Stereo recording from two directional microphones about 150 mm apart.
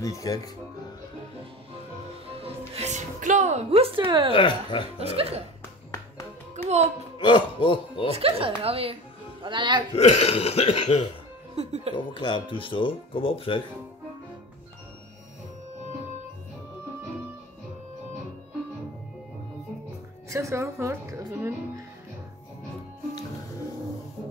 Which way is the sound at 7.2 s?
30° left (ahead or behind).